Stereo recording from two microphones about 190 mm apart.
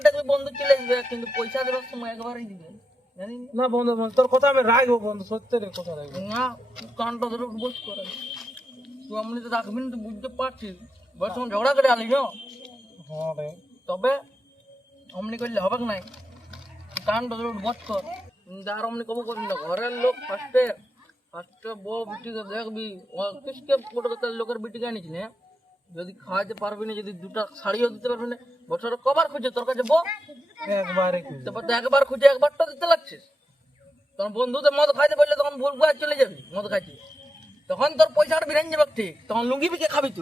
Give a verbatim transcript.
দেখলে বন্ধু চলে আসবে, কিন্তু পয়সা দেওয়ার সময় একবারই দিবেন জানি না বন্ধু। তোর কথা আমি রাখবো বন্ধু, সত্যি রে কথা রাখবো না। কানটা ধরে বস করে তুই আমনি তো রাখবি না, তুই বুঝতে পারছিস বয়স সময় ঝগড়া করে আলি না। হ্যাঁ রে, তবে অমনি করলে হবে নাই, কানটা ধরে বস কর। আর অমনি কব করিস না, ঘরের লোক ফার্স্টে ফার্স্টে বউ বিটিকে দেখবি, কিসকে কলকাতার লোকের বিটিকে আনিস না, যদি খাওয়াতে পারবি না, যদি দুটা শাড়িও দিতে পারবি না, বছরে কবার খুঁজে তোর কাছে বউ একবারে তারপর তো একবার খুঁজে একবারটা দিতে লাগছিস। তখন বন্ধুতে মদ খাইতে বললে তখন ভুল করে চলে যাবি মদ খাইতে, তখন তোর পয়সাটা বেরিয়ে যাবে ঠিক, তখন লুঙ্গি বিকে খাবি তুই।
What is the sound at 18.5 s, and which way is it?
Speech, 10° left (ahead or behind).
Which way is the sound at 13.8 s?
10° left (ahead or behind).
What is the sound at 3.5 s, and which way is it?
A man's voice, 15° right (ahead or behind).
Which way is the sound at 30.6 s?
15° right (ahead or behind).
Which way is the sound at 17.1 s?
Centre (ahead or behind).